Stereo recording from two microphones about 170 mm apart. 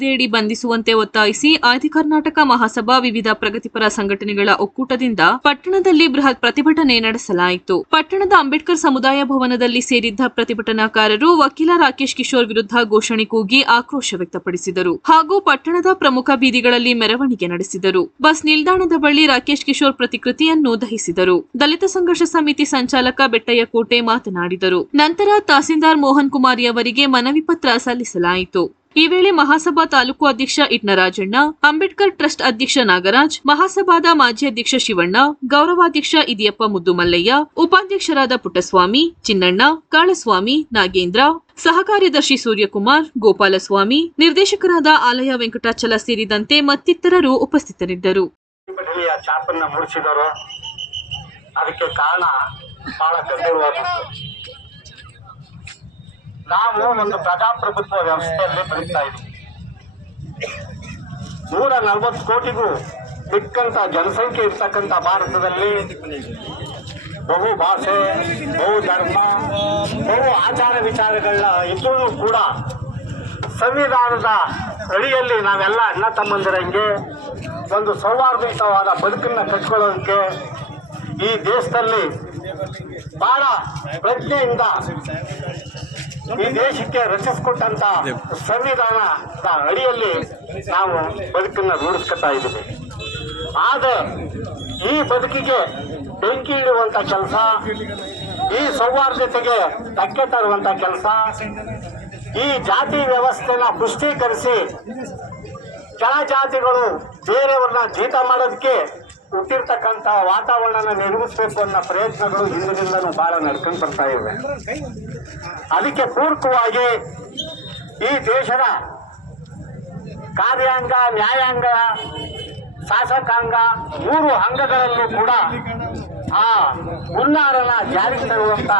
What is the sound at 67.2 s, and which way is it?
Speech, 40° left (ahead or behind).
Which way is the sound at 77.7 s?
20° left (ahead or behind).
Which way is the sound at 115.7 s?
35° left (ahead or behind).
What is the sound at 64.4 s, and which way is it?
Speech, 30° left (ahead or behind).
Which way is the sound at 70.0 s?
65° left (ahead or behind).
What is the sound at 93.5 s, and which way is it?
A man's voice, 30° left (ahead or behind).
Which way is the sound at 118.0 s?
35° left (ahead or behind).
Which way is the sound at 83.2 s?
30° left (ahead or behind).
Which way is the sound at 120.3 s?
40° left (ahead or behind).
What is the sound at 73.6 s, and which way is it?
A man's voice, 20° left (ahead or behind).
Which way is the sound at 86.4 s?
40° left (ahead or behind).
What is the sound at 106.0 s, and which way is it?
Speech, 25° left (ahead or behind).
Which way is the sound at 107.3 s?
30° left (ahead or behind).